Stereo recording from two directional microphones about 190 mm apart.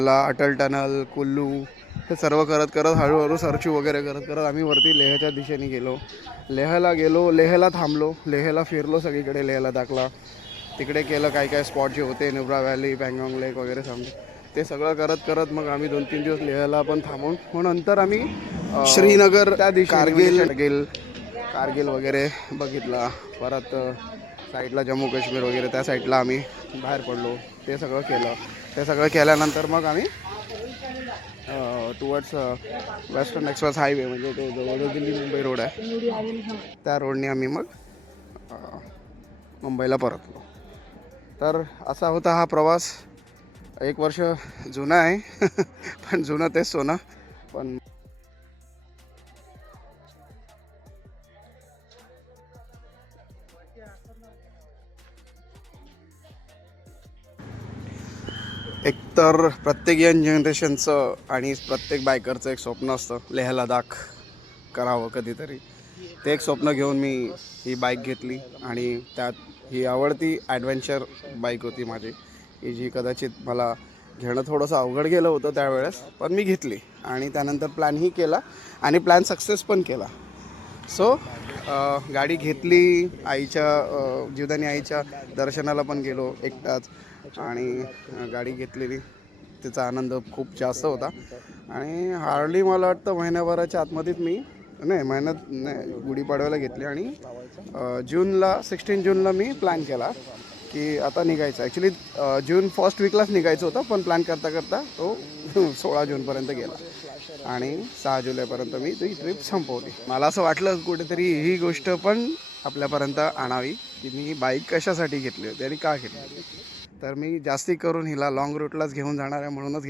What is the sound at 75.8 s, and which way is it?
Speech, 10° left (ahead or behind).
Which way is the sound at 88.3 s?
15° left (ahead or behind).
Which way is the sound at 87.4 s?
5° right (ahead or behind).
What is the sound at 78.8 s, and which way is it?
Speech, 5° left (ahead or behind).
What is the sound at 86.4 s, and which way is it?
Speech, 25° left (ahead or behind).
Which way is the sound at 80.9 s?
Centre (ahead or behind).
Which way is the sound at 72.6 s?
10° right (ahead or behind).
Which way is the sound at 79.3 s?
25° left (ahead or behind).